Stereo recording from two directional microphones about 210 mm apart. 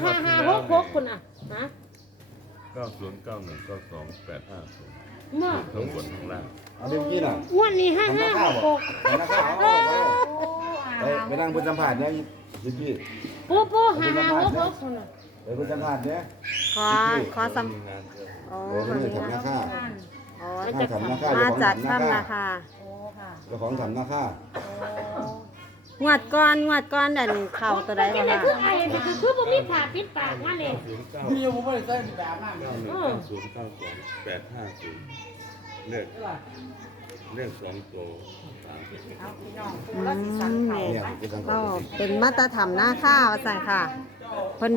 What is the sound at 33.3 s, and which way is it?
A child's voice, 35° right (ahead or behind).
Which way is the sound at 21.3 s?
10° left (ahead or behind).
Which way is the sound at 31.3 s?
20° right (ahead or behind).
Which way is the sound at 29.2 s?
25° left (ahead or behind).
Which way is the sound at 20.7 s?
30° left (ahead or behind).